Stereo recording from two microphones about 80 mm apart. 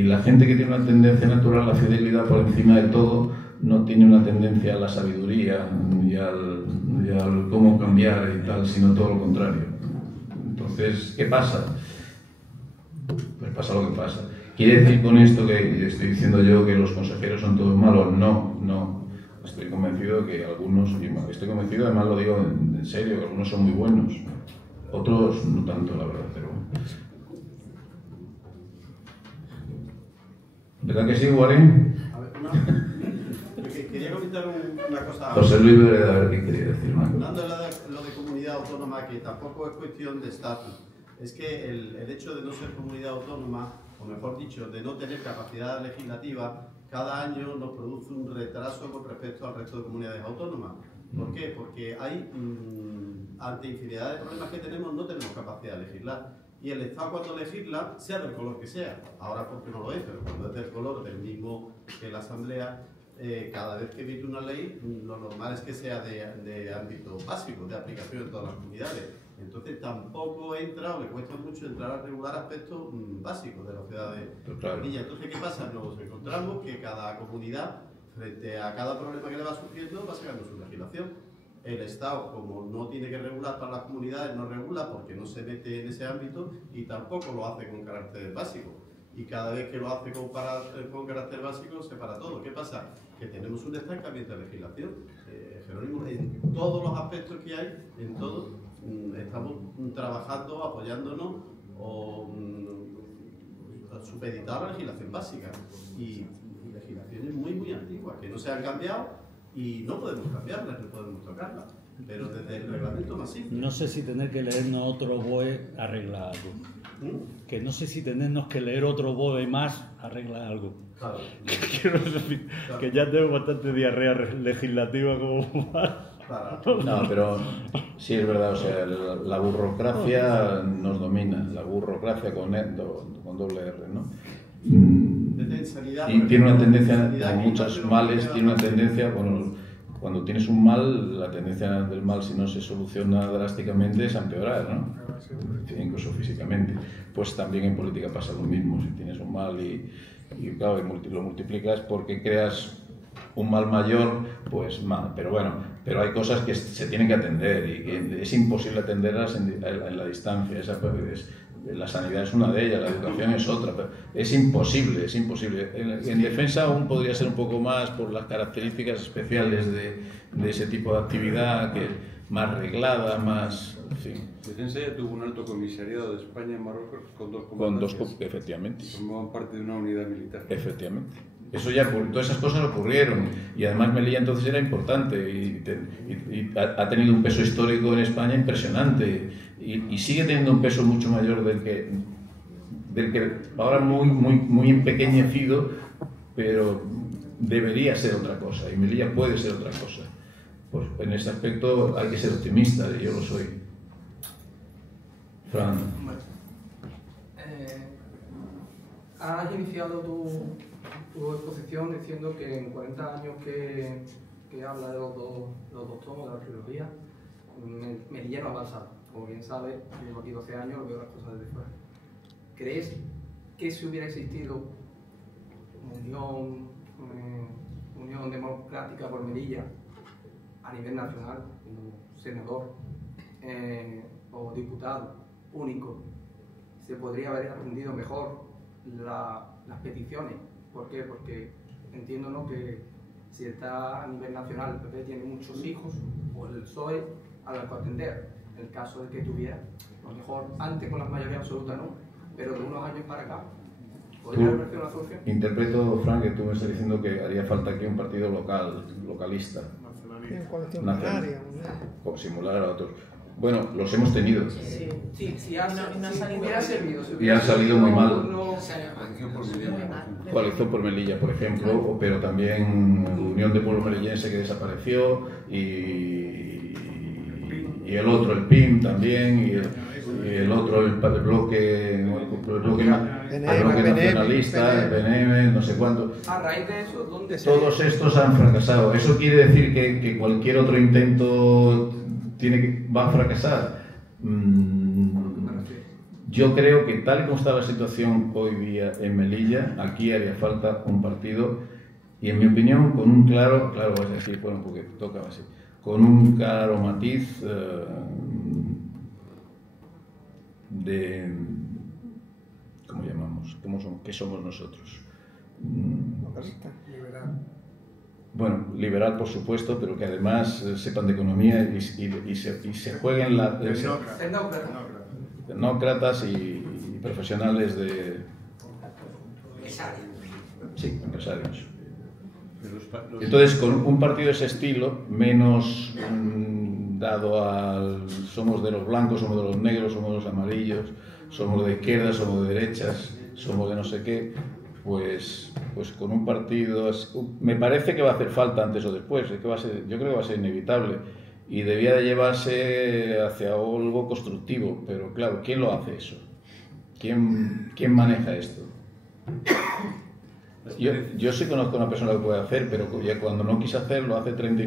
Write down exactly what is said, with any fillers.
La gente que tiene una tendencia natural a la fidelidad por encima de todo no tiene una tendencia a la sabiduría y al, y al cómo cambiar y tal, sino todo lo contrario. Entonces, ¿qué pasa? Pues pasa lo que pasa. ¿Quiere decir con esto que estoy diciendo yo que los consejeros son todos malos? No, no. Estoy convencido que algunos, estoy convencido, además lo digo en serio, que algunos son muy buenos. Otros no tanto, la verdad, pero... ¿Verdad que sí, Warren? A ver, no. Quería comentar una cosa... José Luis Vereda, a ver qué quería decir. Hablando de lo de comunidad autónoma, que tampoco es cuestión de estatus. Es que el, el hecho de no ser comunidad autónoma, o mejor dicho, de no tener capacidad legislativa, cada año nos produce un retraso con respecto al resto de comunidades autónomas. ¿Por qué? Porque hay, mmm, ante infinidad de problemas que tenemos, no tenemos capacidad de legislar. Y el Estado, cuando legisla, sea del color que sea, ahora porque no lo es, pero cuando es del color del mismo que la Asamblea, eh, cada vez que emite una ley, lo normal es que sea de, de ámbito básico, de aplicación en todas las comunidades. Entonces tampoco entra, o le cuesta mucho entrar a regular aspectos mm, básicos de la ciudad de claro. Villa. Entonces, ¿qué pasa? Nos encontramos que cada comunidad, frente a cada problema que le va surgiendo, va sacando su legislación. El Estado, como no tiene que regular para las comunidades, no regula porque no se mete en ese ámbito y tampoco lo hace con carácter básico. Y cada vez que lo hace con, para, con carácter básico, se para todo. ¿Qué pasa? Que tenemos un estancamiento de legislación. Eh, Jerónimo, en todos los aspectos que hay, en todos, mm, estamos trabajando, apoyándonos o mm, supeditar la legislación básica. Y, y legislaciones muy, muy antiguas, que no se han cambiado. Y no podemos cambiarlas, no podemos tocarlas, pero desde el reglamento más simple. No sé si tener que leernos otro B O E arregla algo. ¿Mm? Que no sé si tenernos que leer otro B O E más arregla algo. Claro. Quiero decir claro. que ya tengo bastante diarrea legislativa como claro. No, pero sí es verdad, o sea, la, la burocracia nos domina, la burocracia con, con doble R, ¿no? Sanidad, y tiene una tendencia, como muchos males, tiene una tendencia, bueno, cuando tienes un mal, la tendencia del mal, si no se soluciona drásticamente, es a empeorar, ¿no? Incluso físicamente. Pues también en política pasa lo mismo, si tienes un mal y, y claro, y lo multiplicas porque creas un mal mayor, pues mal. Pero bueno, pero hay cosas que se tienen que atender y que es imposible atenderlas en, en la distancia. Esa es, la sanidad es una de ellas, la educación es otra, pero es imposible, es imposible. En, en defensa aún podría ser un poco más por las características especiales de, de ese tipo de actividad, que más reglada, más... En fin. Defensa ya tuvo un alto comisariado de España en Marruecos con dos comandantes. Con dos, efectivamente. Formaban parte de una unidad militar. Efectivamente. Eso ya, todas esas cosas ocurrieron y además Melilla entonces era importante y, te, y, y ha tenido un peso histórico en España impresionante y, y sigue teniendo un peso mucho mayor del que del que ahora muy, muy, muy empequeñecido, pero debería ser otra cosa, y Melilla puede ser otra cosa. Pues en este aspecto hay que ser optimista, y yo lo soy. Fran. Eh, has iniciado tu, tu exposición diciendo que en cuarenta años que, que habla de los dos, los dos tomos de la trilogía, Melilla no ha avanzado. Como bien sabes, llevo aquí doce años, veo las cosas desde fuera. ¿Crees que si hubiera existido unión, eh, unión democrática por Melilla a nivel nacional, como senador eh, o diputado único, se podría haber atendido mejor la, las peticiones? ¿Por qué? Porque entiendo, ¿no?, que si está a nivel nacional, el P P tiene muchos hijos, o el P S O E a los que atender. En el caso de que tuviera, a lo mejor antes con la mayoría absoluta no, pero de unos años para acá, ¿podría haber sido una solución? Interpreto, Frank, que tú me estás diciendo que haría falta aquí un partido local, localista. Nacionalista. O simular a otros. Bueno, los hemos tenido. Sí, sí, sí, ha, no, no si hubiera servido. Si hubiera y han salido muy mal. No, no, Coalición por Melilla, por ejemplo, pero también Unión de Pueblo Melillense, que desapareció, y y el otro, el P I M también, y el, y el otro, el, el bloque, el bloque, el bloque nacionalista, el P N M, no sé cuánto. A raíz de eso, ¿dónde se... Todos estos han fracasado. ¿Eso quiere decir que, que cualquier otro intento tiene que, va a fracasar? Mm, yo creo que tal y como está la situación hoy día en Melilla, aquí haría falta un partido, y en mi opinión, con un claro, claro, vas a decir, bueno, porque toca así, con un claro matiz eh, de, ¿cómo llamamos? ¿Cómo son? ¿Qué somos nosotros? Liberal. Bueno, liberal por supuesto, pero que además eh, sepan de economía y, y, y, se, y se jueguen la... Tecnócratas y, y profesionales de... Empresarios. Sí, empresarios. Entonces, con un partido de ese estilo, menos mmm, dado al somos de los blancos, somos de los negros, somos de los amarillos, somos de izquierdas, somos de derechas, somos de no sé qué, pues, pues con un partido... Me parece que va a hacer falta antes o después, es que va a ser, yo creo que va a ser inevitable, y debía de llevarse hacia algo constructivo, pero claro, ¿quién lo hace eso? ¿Quién, quién maneja esto? Yo, yo sí conozco a una persona que puede hacer, pero ya cuando no quise hacerlo hace treinta y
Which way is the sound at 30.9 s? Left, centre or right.
Centre.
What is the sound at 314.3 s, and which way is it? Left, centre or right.
Speech, centre.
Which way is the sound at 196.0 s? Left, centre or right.
Right.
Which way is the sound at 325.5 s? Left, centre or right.
Centre.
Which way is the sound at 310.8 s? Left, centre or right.
Centre.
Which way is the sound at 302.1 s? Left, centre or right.
Left.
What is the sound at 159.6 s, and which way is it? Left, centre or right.
A man's voice, centre.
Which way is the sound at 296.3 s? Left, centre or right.
Right.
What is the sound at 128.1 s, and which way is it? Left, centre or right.
Speech, centre.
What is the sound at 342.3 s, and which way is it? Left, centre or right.
Mantra, centre.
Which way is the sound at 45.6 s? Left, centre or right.
Centre.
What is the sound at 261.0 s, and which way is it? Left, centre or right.
Speech, centre.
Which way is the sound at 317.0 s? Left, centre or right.
Left.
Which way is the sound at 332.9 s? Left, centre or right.
Centre.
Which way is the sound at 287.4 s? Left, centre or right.
Right.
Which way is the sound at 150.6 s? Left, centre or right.
Centre.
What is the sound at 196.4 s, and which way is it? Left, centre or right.
A man's voice, right.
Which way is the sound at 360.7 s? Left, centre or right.
Centre.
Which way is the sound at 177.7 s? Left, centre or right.
Centre.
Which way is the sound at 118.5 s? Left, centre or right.
Centre.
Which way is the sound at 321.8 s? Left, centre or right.
Centre.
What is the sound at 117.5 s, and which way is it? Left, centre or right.
Speech, left.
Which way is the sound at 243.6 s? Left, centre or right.
Right.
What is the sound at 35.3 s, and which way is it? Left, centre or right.
A man's voice, left.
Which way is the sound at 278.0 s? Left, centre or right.
Centre.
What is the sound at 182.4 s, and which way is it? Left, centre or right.
A man's voice, centre.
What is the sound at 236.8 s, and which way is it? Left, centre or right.
Speech, centre.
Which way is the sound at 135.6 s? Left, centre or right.
Centre.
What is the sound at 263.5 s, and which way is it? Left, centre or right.
A man's voice, centre.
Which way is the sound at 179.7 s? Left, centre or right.
Centre.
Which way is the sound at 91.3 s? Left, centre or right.
Centre.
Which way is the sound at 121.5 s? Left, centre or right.
Centre.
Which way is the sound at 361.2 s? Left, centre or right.
Centre.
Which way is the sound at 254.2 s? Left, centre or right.
Centre.